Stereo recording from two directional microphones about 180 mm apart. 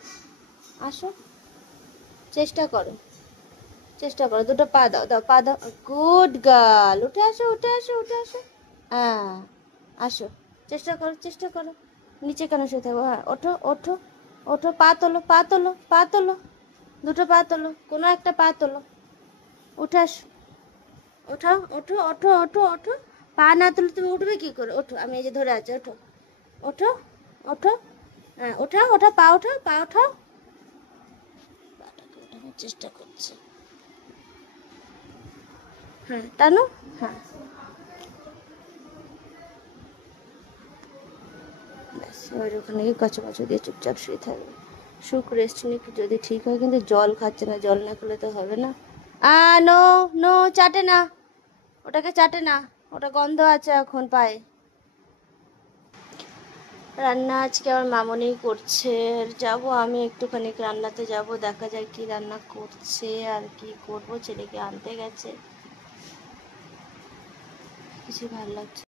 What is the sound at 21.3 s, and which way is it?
Speech, 55° left (ahead or behind).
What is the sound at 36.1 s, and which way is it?
Speech, 50° left (ahead or behind).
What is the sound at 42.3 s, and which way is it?
Speech, 50° left (ahead or behind).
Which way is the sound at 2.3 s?
40° left (ahead or behind).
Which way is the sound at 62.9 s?
10° right (ahead or behind).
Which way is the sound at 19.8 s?
65° left (ahead or behind).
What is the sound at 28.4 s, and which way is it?
Speech, 55° left (ahead or behind).